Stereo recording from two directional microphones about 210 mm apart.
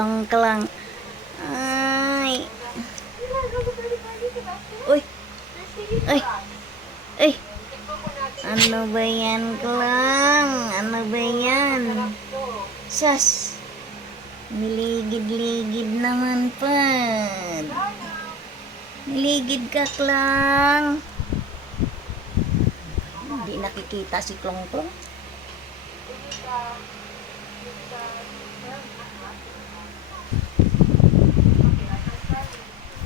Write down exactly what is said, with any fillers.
Lang ka lang. Ay. Uy. Uy. Uy. Ano ba yan, Klang? Ano ba yan? Sas. Niligid-ligid naman pa. Niligid ka, Klang. Hindi nakikita si Klong-Klong.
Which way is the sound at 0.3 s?
Centre (ahead or behind).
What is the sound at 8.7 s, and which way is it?
Speech, 10° right (ahead or behind).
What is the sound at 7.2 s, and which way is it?
Speech, 5° left (ahead or behind).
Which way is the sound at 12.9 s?
15° right (ahead or behind).